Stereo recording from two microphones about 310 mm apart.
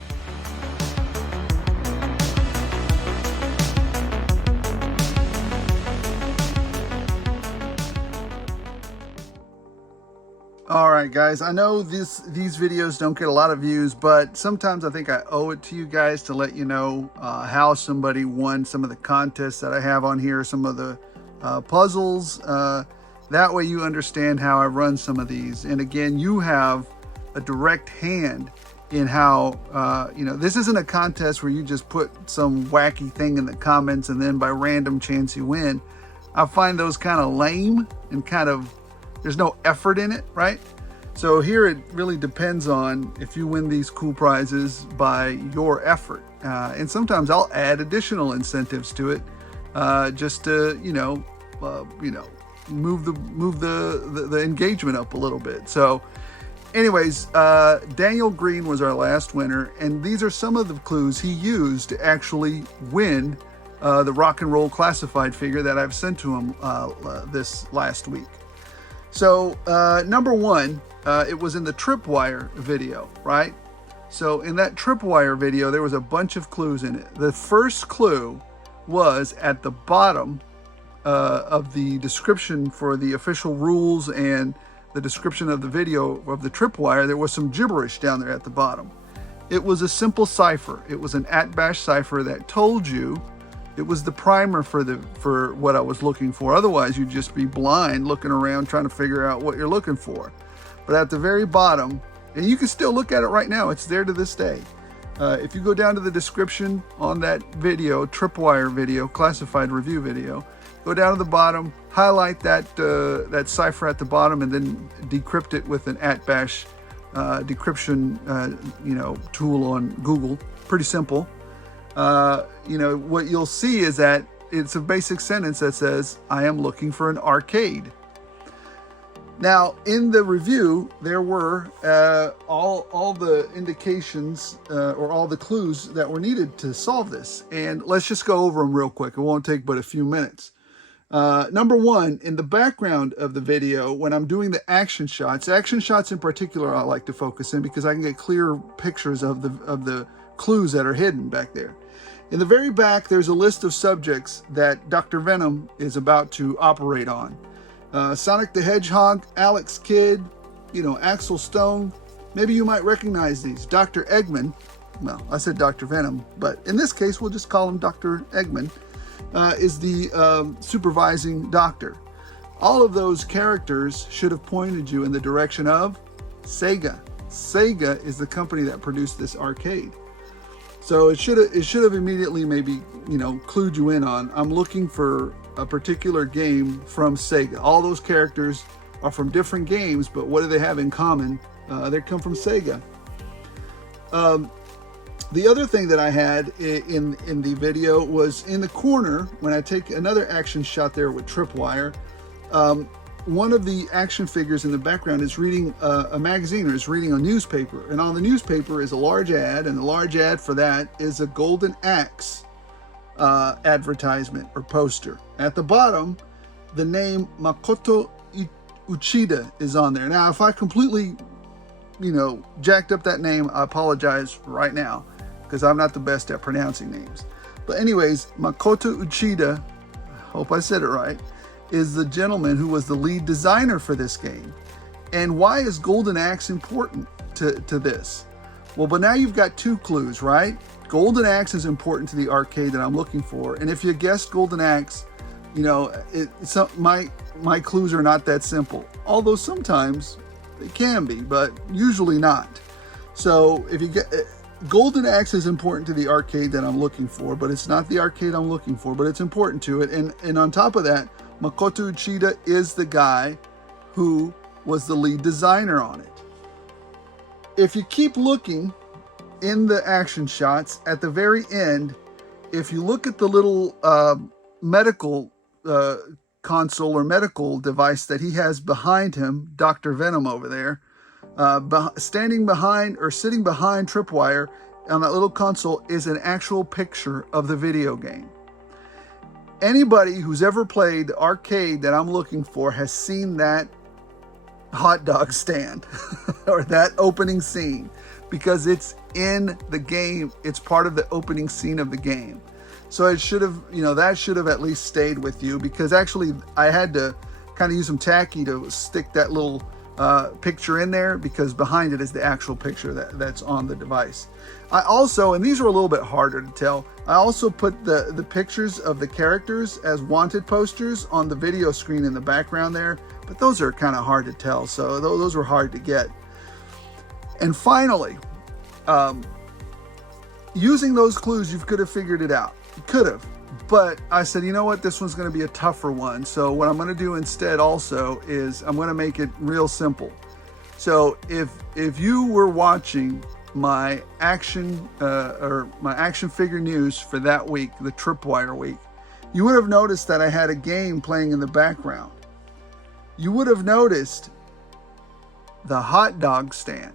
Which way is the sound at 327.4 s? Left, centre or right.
Centre.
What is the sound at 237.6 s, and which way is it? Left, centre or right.
Speech, centre.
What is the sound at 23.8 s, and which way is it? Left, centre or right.
Speech, centre.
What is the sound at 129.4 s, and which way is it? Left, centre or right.
Speech, centre.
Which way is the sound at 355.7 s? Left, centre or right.
Centre.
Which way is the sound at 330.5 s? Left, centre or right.
Centre.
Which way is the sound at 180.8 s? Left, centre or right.
Right.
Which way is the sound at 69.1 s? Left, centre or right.
Centre.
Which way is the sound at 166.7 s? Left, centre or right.
Centre.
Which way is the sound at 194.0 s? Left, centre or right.
Right.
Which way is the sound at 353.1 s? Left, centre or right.
Centre.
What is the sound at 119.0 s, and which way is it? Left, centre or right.
Speech, centre.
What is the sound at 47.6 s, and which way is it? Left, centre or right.
Speech, centre.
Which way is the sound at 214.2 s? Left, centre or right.
Centre.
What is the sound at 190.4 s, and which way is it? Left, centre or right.
Speech, centre.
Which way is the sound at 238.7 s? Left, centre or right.
Centre.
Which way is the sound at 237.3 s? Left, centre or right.
Centre.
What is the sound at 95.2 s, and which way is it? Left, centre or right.
Speech, centre.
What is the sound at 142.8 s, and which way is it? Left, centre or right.
Speech, right.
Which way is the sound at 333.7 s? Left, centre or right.
Centre.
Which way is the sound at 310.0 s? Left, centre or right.
Centre.